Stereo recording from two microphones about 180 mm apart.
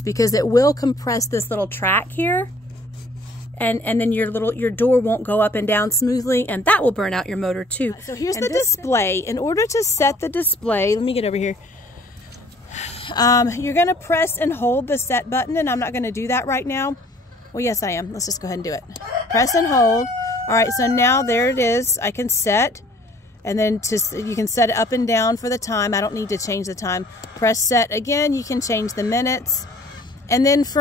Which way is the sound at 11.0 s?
30° left (ahead or behind).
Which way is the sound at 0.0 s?
20° left (ahead or behind).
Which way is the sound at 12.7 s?
35° left (ahead or behind).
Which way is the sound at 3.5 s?
10° left (ahead or behind).